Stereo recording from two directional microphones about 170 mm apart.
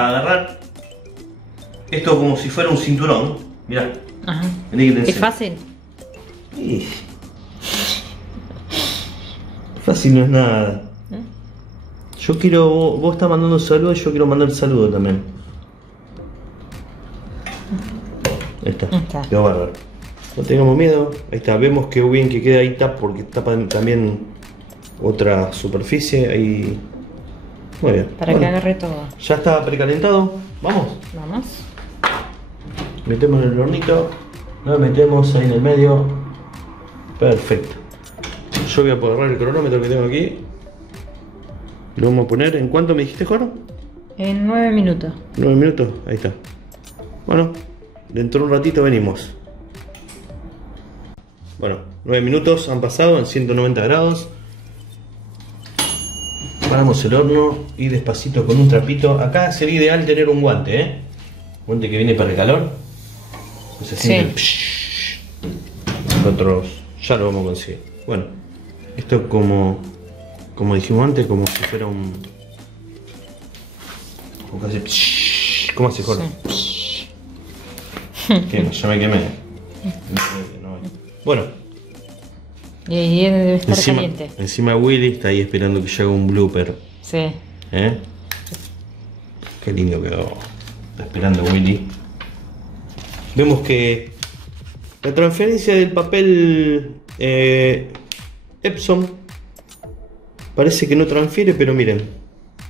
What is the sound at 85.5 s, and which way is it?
Speech, 55° right (ahead or behind).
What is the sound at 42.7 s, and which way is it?
A man's voice, 55° right (ahead or behind).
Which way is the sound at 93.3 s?
40° right (ahead or behind).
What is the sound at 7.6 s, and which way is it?
Snort, centre (ahead or behind).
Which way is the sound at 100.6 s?
50° right (ahead or behind).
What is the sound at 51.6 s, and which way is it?
Speech, 65° right (ahead or behind).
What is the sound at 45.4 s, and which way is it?
A man's voice, 55° right (ahead or behind).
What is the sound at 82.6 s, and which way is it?
Speech, 5° right (ahead or behind).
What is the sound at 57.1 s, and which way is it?
A man's voice, 65° right (ahead or behind).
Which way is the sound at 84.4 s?
55° right (ahead or behind).